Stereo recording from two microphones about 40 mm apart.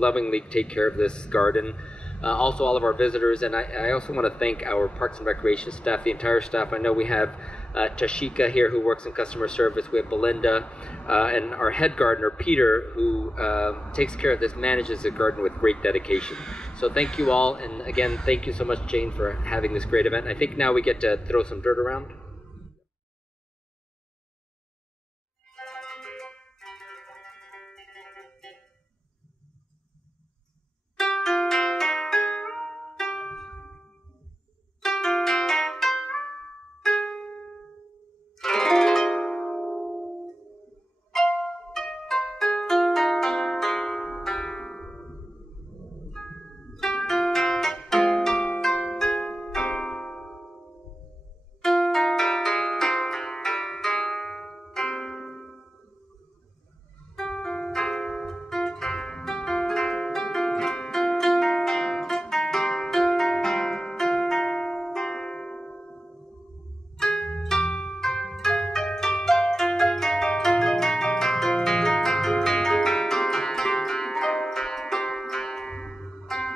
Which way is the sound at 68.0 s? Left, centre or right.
Centre.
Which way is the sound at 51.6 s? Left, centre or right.
Centre.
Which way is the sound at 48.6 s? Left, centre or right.
Centre.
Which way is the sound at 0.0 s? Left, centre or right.
Left.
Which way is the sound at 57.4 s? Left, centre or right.
Centre.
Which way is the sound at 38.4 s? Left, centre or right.
Centre.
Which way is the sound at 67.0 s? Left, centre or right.
Centre.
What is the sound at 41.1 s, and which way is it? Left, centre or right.
Music, centre.